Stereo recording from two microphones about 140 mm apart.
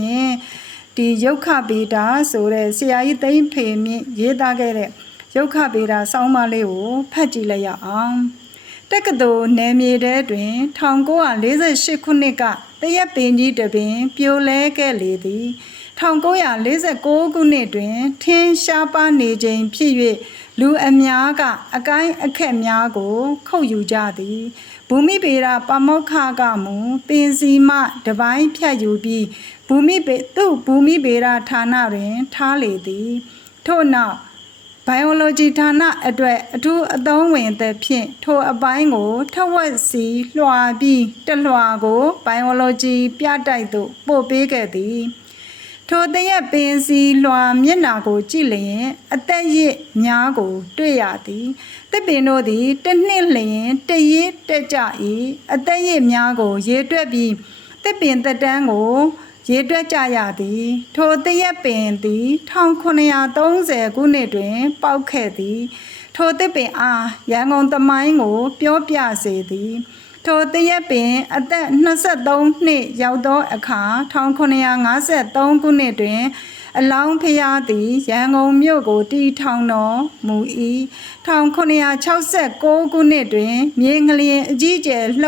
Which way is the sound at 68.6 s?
35° right (ahead or behind).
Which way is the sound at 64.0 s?
30° right (ahead or behind).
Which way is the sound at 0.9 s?
30° right (ahead or behind).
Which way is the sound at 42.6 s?
35° right (ahead or behind).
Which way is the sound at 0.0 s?
30° right (ahead or behind).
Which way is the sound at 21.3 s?
35° right (ahead or behind).